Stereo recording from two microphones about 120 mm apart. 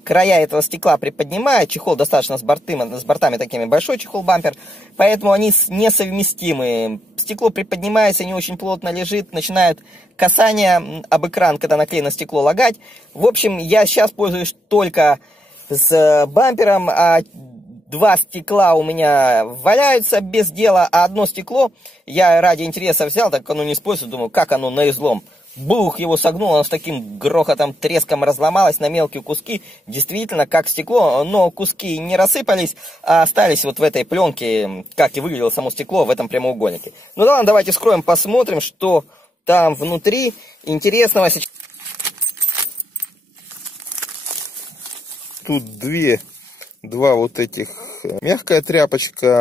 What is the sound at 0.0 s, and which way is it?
Speech, 5° left (ahead or behind).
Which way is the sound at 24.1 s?
15° left (ahead or behind).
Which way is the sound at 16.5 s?
20° left (ahead or behind).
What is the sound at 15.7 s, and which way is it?
Speech, 25° left (ahead or behind).